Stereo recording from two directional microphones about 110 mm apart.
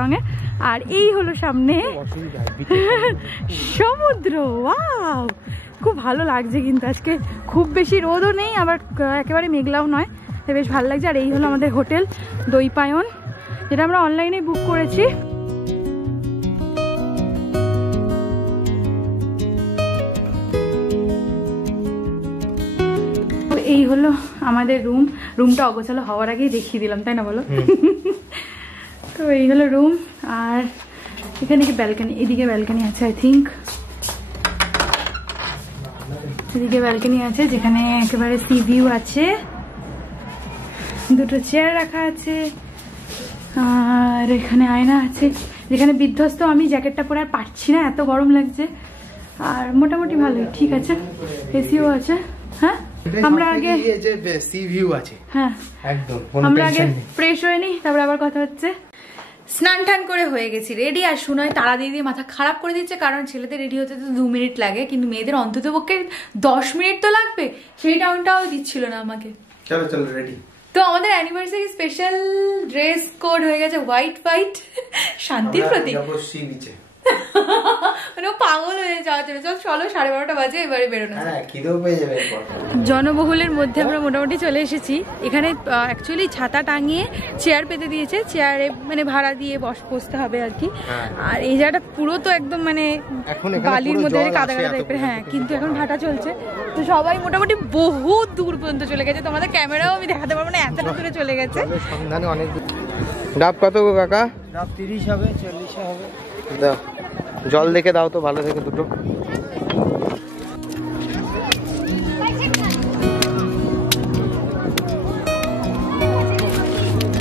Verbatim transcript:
আর এই হলো সামনে সমুদ্র। ওয়াও, খুব ভালো লাগছে কিন্তু আজকে খুব বেশি রোদও নেই আবার একেবারে মেঘলাও নয়, বেশ ভালো লাগছে। আর এই হলো আমাদের হোটেল দইপায়ন, যেটা আমরা অনলাইনে বুক করেছি। এই হলো আমাদের রুম। রুমটা অগোছালো হওয়ার আগেই দেখিয়ে দিলাম, তাই না বলো? তো এই হলো রুম। আর এখানে কি ব্যালকনি, এদিকে ব্যালকনি আছে আই থিঙ্ক, এদিকে ব্যালকনি আছে যেখানে একেবারে সি ভিউ আছে। দুটো চেয়ার রাখা আছে আর এখানে আয়না আছে, যেখানে বিধ্বস্ত আমি জ্যাকেটটা পরে আর পারছি না, এত গরম লাগছে। আর মোটামুটি ভালোই, ঠিক আছে, এসিও আছে। হ্যাঁ, আমরা আগে সি ভিউ আছে, হ্যাঁ একদম, আমরা আগে ফ্রেশ হয়ে নি, তারপরে আবার কথা হচ্ছে। স্নান টান করে হয়ে গেছি রেডি। আর শুনয় তারা দিয়ে দিয়ে মাথা খারাপ করে দিচ্ছে, কারণ ছেলেদের রেডি হতে তো দু মিনিট লাগে, কিন্তু মেয়েদের অন্তত পক্ষে দশ মিনিট তো লাগবে, সেই টাউনটাও দিচ্ছিল না আমাকে। চলো চলো রেডি। তো আমাদের অ্যানিভার্সারি স্পেশাল ড্রেস কোড হয়ে গেছে হোয়াইট হোয়াইট, শান্তির প্রতীক। মানে পাগল হয়ে যাওয়ার জন্য। চল চলো, সাড়ে বারোটা বাজে, এবারে বেরোনো। জনবহুলের মধ্যে আমরা মোটামুটি চলে এসেছি। এখানে অ্যাকচুয়ালি ছাতা টাঙিয়ে চেয়ার পেতে দিয়েছে, চেয়ারে মানে ভাড়া দিয়ে বস বসতে হবে আর কি। আর এই জায়গাটা পুরো তো একদম মানে বালির মধ্যে কাদা কাদা টাইপের, হ্যাঁ, কিন্তু এখন ভাটা চলছে, তো সবাই মোটামুটি বহু দূর পর্যন্ত চলে গেছে। তোমাদের ক্যামেরাও আমি দেখাতে পারবো না, এতটা দূরে চলে গেছে। ডাব কত গো কাকা? ডাব তিরিশ হবে, চল্লিশ হবে। দাও, জল দেখে দাও তো ভালো থেকে দুটো।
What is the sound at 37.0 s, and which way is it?
Speech, 15° left (ahead or behind).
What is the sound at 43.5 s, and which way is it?
Speech, 15° left (ahead or behind).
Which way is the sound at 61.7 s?
5° right (ahead or behind).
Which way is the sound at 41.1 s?
15° left (ahead or behind).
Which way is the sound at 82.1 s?
15° right (ahead or behind).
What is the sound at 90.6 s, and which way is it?
Speech, 10° left (ahead or behind).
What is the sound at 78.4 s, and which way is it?
Speech, 15° right (ahead or behind).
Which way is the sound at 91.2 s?
15° right (ahead or behind).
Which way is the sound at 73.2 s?
15° right (ahead or behind).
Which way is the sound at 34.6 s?
20° right (ahead or behind).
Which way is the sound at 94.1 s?
20° right (ahead or behind).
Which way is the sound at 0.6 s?
15° left (ahead or behind).